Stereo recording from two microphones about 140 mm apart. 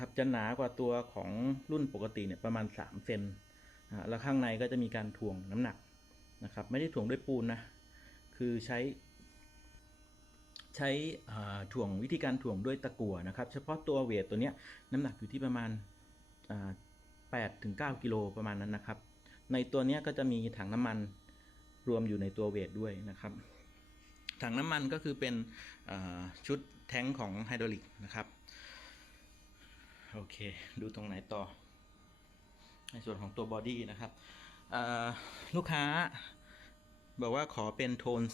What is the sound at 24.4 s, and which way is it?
Speech, 10° left (ahead or behind).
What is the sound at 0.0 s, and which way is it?
Speech, 10° left (ahead or behind).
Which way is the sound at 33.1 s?
Centre (ahead or behind).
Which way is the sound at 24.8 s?
5° right (ahead or behind).